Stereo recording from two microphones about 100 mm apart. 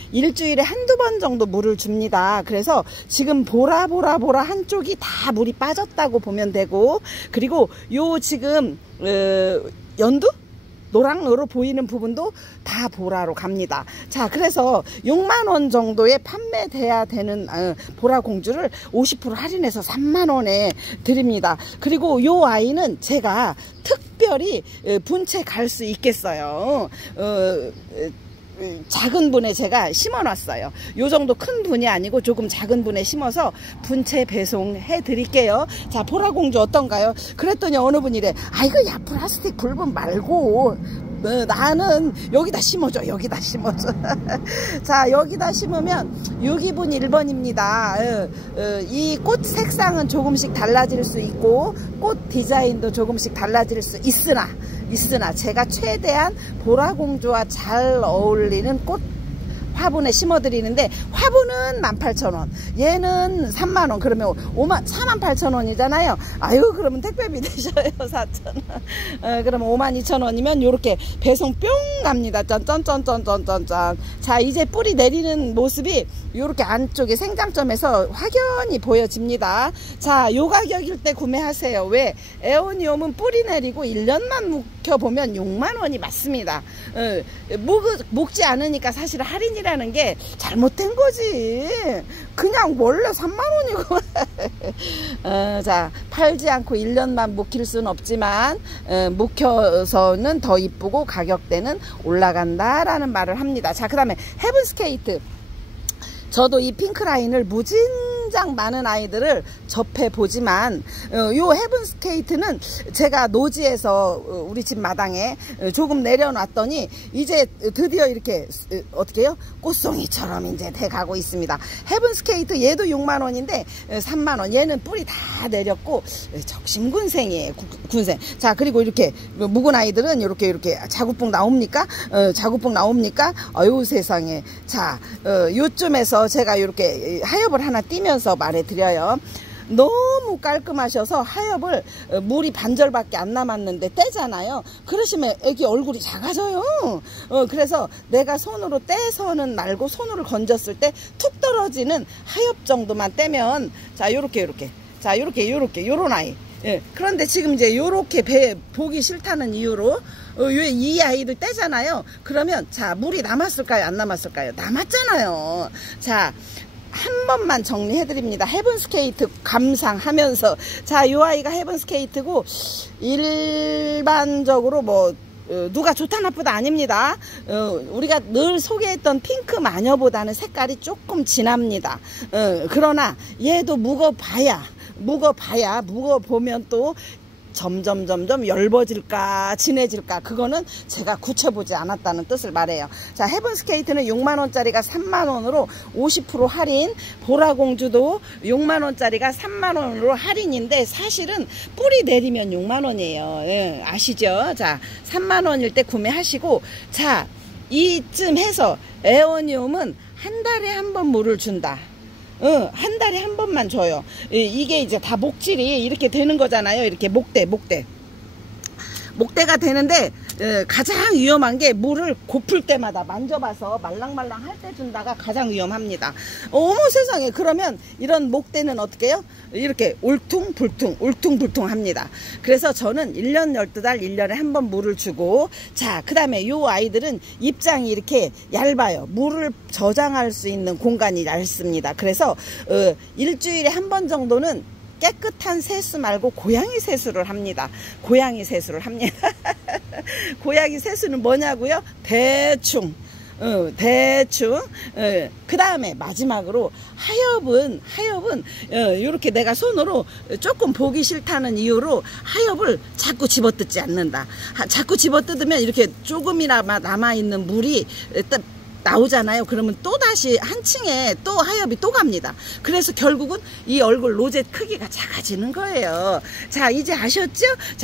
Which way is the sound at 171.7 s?
40° right (ahead or behind).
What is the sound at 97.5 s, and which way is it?
Speech, 50° right (ahead or behind).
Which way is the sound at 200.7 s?
80° right.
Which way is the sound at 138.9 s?
35° right (ahead or behind).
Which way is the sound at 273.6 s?
35° right (ahead or behind).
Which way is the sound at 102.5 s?
35° right (ahead or behind).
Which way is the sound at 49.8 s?
50° right (ahead or behind).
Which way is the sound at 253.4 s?
40° right (ahead or behind).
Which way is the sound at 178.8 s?
35° right (ahead or behind).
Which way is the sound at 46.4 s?
45° right (ahead or behind).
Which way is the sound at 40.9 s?
40° right (ahead or behind).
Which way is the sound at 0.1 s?
50° right (ahead or behind).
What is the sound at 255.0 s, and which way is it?
Speech, 30° right (ahead or behind).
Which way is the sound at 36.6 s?
70° right (ahead or behind).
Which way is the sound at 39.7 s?
25° right (ahead or behind).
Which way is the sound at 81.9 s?
30° right (ahead or behind).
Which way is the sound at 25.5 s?
25° right (ahead or behind).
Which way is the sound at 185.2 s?
40° right (ahead or behind).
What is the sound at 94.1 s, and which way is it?
Speech, 55° right (ahead or behind).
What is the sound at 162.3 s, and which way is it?
Speech, 45° right (ahead or behind).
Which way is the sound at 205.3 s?
50° right (ahead or behind).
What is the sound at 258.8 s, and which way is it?
Speech, 90° right.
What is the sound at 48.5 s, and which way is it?
A woman's voice, 50° right (ahead or behind).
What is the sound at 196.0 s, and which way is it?
A man's voice, 45° right (ahead or behind).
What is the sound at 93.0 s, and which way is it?
A woman's voice, 30° right (ahead or behind).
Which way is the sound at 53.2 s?
30° right (ahead or behind).